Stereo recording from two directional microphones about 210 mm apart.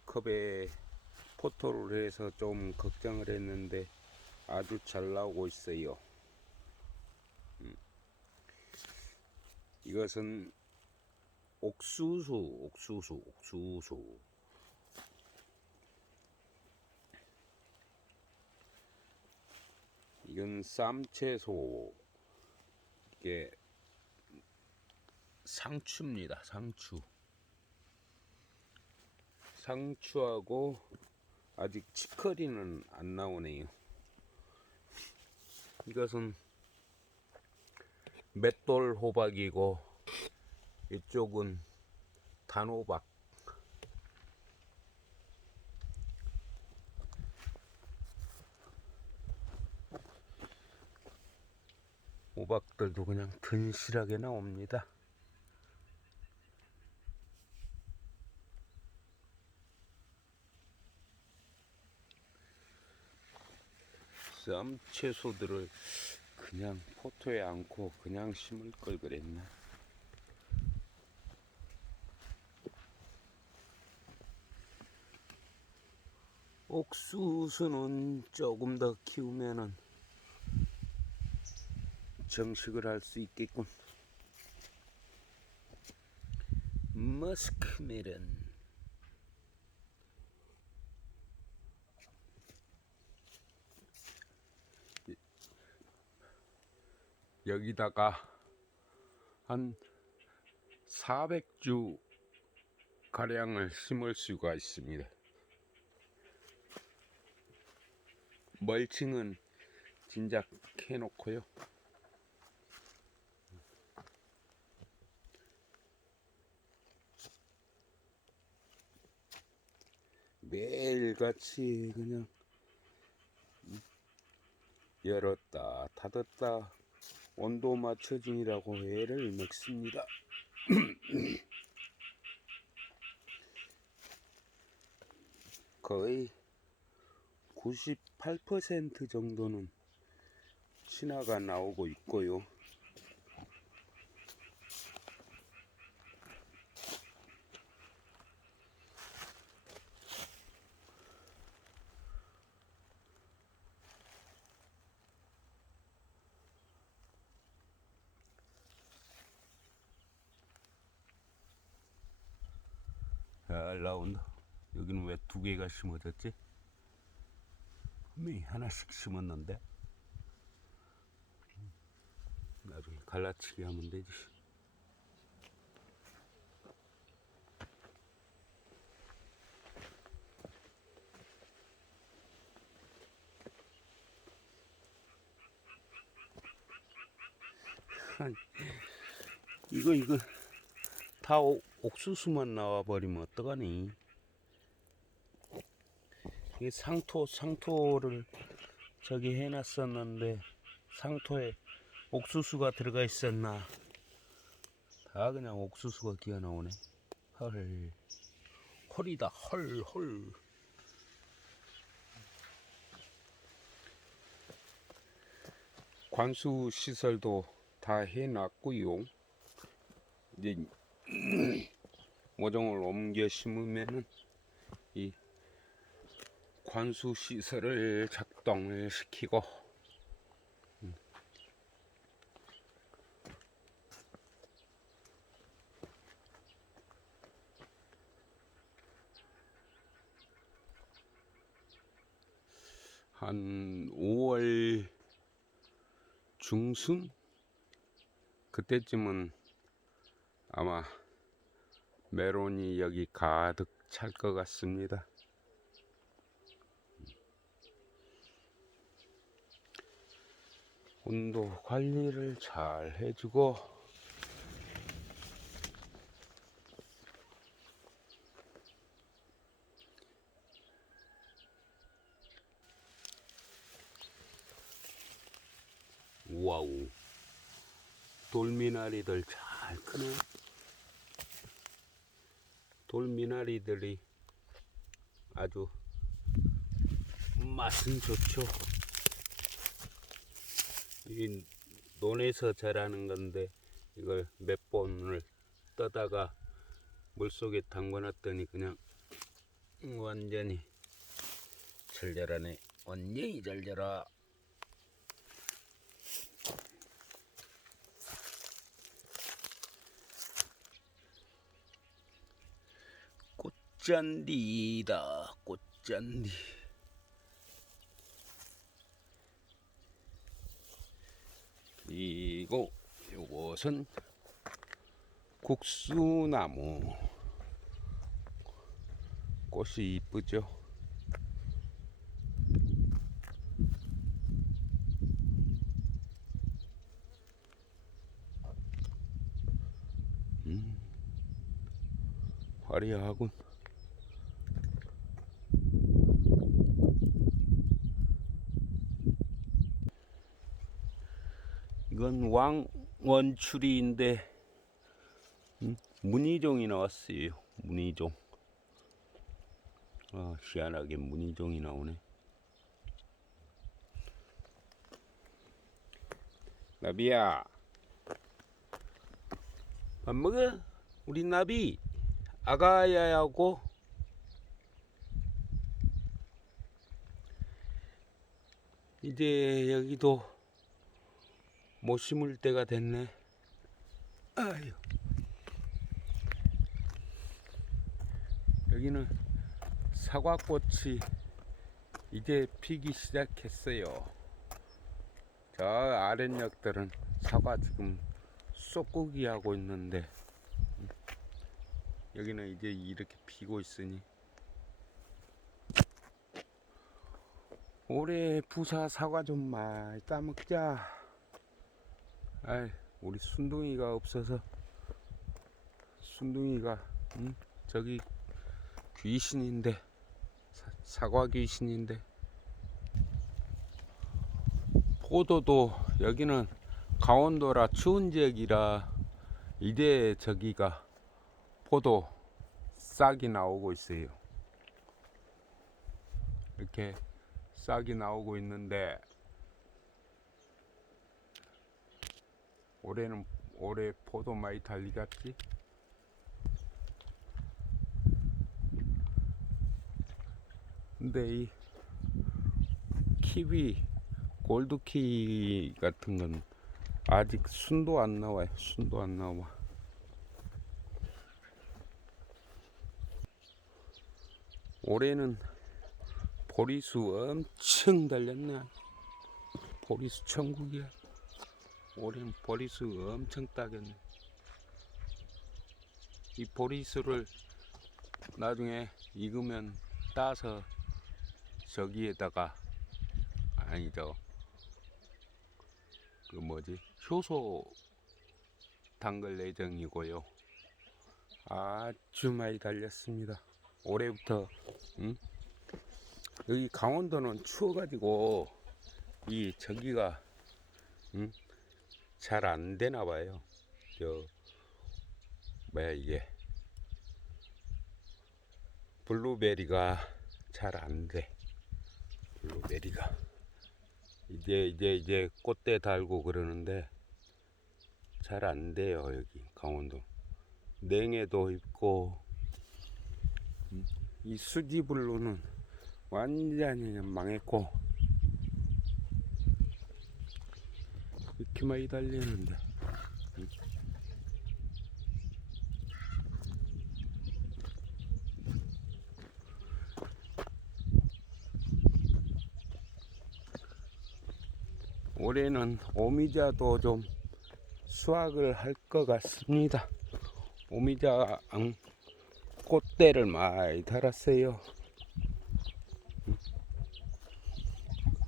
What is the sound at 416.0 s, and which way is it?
Speech, 10° right (ahead or behind).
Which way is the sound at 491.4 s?
10° right (ahead or behind).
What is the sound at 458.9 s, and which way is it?
Speech, centre (ahead or behind).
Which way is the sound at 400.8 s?
5° left (ahead or behind).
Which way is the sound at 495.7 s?
15° right (ahead or behind).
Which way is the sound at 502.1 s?
Centre (ahead or behind).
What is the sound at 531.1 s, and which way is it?
Speech, 10° right (ahead or behind).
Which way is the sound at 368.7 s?
Centre (ahead or behind).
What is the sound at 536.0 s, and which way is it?
Fowl, 60° left (ahead or behind).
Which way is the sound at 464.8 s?
10° right (ahead or behind).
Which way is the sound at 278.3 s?
10° right (ahead or behind).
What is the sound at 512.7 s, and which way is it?
Speech, 5° right (ahead or behind).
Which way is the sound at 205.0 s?
5° right (ahead or behind).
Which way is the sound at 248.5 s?
Centre (ahead or behind).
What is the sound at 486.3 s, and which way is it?
Speech, 5° right (ahead or behind).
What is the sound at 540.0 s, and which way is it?
Walk, 5° right (ahead or behind).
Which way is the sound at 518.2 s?
5° right (ahead or behind).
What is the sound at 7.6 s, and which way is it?
Speech, 15° right (ahead or behind).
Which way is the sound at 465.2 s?
10° right (ahead or behind).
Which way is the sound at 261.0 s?
5° left (ahead or behind).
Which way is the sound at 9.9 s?
10° right (ahead or behind).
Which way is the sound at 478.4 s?
5° right (ahead or behind).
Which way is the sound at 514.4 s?
5° right (ahead or behind).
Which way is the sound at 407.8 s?
10° right (ahead or behind).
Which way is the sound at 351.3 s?
Centre (ahead or behind).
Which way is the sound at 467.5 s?
30° right (ahead or behind).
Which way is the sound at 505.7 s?
Centre (ahead or behind).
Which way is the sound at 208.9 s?
5° left (ahead or behind).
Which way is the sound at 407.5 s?
10° right (ahead or behind).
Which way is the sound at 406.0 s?
Centre (ahead or behind).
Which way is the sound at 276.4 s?
5° right (ahead or behind).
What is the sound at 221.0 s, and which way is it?
Speech, centre (ahead or behind).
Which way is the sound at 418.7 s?
5° right (ahead or behind).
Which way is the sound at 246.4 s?
Centre (ahead or behind).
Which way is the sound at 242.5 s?
Centre (ahead or behind).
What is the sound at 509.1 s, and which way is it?
Speech, centre (ahead or behind).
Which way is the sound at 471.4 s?
20° right (ahead or behind).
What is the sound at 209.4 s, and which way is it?
Speech, centre (ahead or behind).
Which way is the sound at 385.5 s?
5° right (ahead or behind).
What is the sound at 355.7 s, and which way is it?
Speech, 10° right (ahead or behind).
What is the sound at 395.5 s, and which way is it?
Speech, 10° right (ahead or behind).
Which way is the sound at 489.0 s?
5° right (ahead or behind).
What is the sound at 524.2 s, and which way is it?
Speech, 5° right (ahead or behind).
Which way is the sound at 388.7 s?
5° right (ahead or behind).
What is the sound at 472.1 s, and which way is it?
Speech, centre (ahead or behind).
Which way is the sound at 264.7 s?
35° left (ahead or behind).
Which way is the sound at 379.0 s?
Centre (ahead or behind).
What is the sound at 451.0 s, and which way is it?
Speech, 10° right (ahead or behind).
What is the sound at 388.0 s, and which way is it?
Horse, 10° right (ahead or behind).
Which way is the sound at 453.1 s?
10° right (ahead or behind).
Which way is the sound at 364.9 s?
Centre (ahead or behind).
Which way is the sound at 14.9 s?
20° right (ahead or behind).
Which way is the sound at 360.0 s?
5° right (ahead or behind).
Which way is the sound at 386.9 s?
5° right (ahead or behind).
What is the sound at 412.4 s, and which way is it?
Speech, 5° right (ahead or behind).